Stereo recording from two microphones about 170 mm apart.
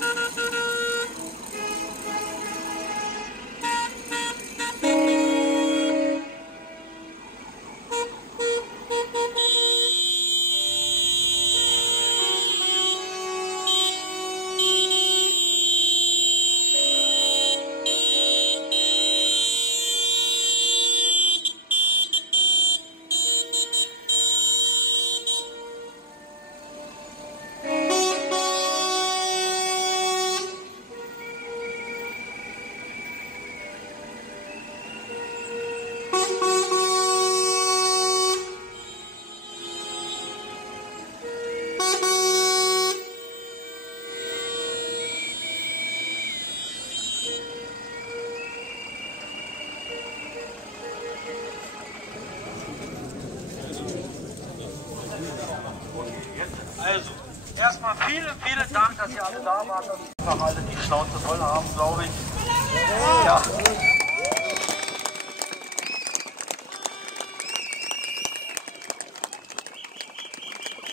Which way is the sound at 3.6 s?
5° left (ahead or behind).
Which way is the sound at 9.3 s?
10° left (ahead or behind).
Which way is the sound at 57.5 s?
20° right (ahead or behind).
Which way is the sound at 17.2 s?
55° right (ahead or behind).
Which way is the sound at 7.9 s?
20° right (ahead or behind).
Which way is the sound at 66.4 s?
40° left (ahead or behind).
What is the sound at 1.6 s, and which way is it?
Music, 60° right (ahead or behind).